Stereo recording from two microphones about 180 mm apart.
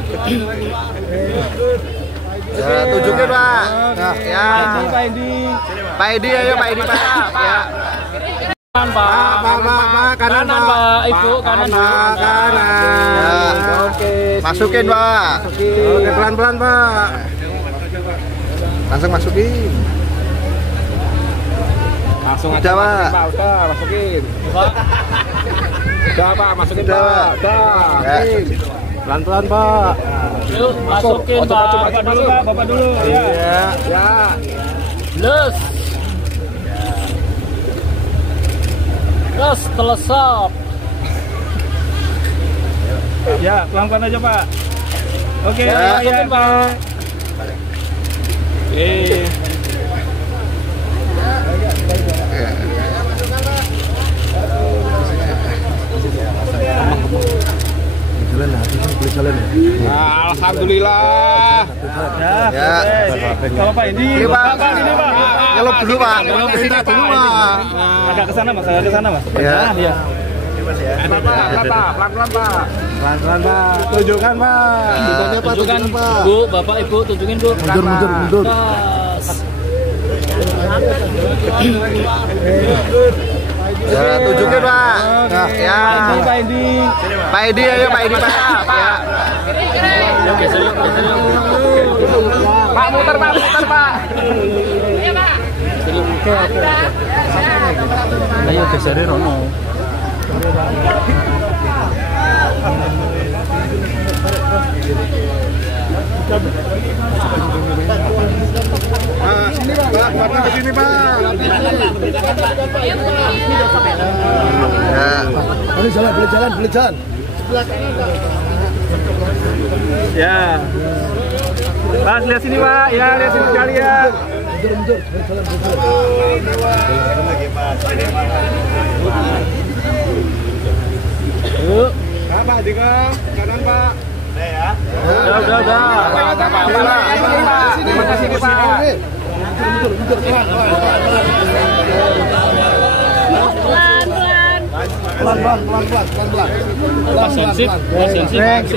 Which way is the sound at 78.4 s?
35° left (ahead or behind).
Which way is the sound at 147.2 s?
40° right (ahead or behind).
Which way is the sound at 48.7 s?
35° left (ahead or behind).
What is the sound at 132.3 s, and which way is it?
Vehicle, 65° right (ahead or behind).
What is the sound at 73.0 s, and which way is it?
Speech, 50° right (ahead or behind).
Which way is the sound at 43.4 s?
45° right (ahead or behind).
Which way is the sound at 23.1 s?
40° left (ahead or behind).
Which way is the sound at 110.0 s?
65° right (ahead or behind).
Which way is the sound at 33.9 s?
35° left (ahead or behind).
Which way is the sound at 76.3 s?
30° left (ahead or behind).